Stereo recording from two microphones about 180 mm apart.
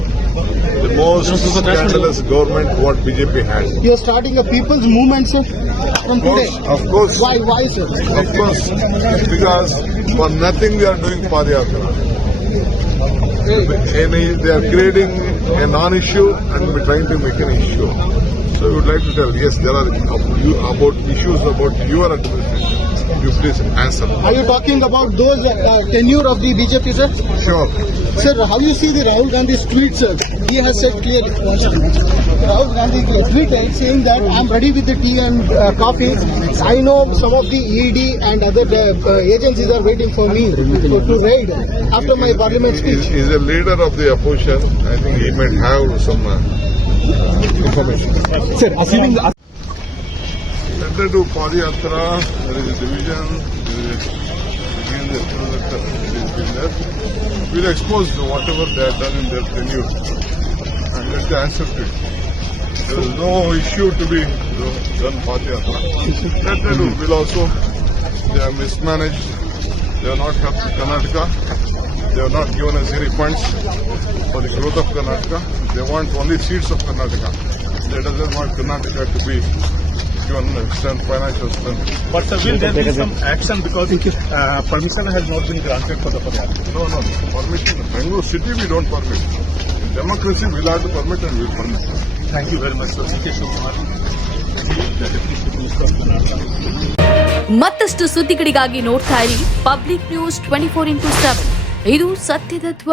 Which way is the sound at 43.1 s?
5° left (ahead or behind).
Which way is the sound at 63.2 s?
5° right (ahead or behind).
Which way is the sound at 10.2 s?
Centre (ahead or behind).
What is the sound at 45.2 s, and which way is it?
Speech, centre (ahead or behind).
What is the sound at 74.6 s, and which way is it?
Speech, centre (ahead or behind).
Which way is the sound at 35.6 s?
10° left (ahead or behind).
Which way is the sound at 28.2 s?
25° left (ahead or behind).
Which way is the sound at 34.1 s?
40° left (ahead or behind).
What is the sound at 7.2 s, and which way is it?
Speech, 35° left (ahead or behind).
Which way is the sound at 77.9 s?
Centre (ahead or behind).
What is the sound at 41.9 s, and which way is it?
Speech, 55° left (ahead or behind).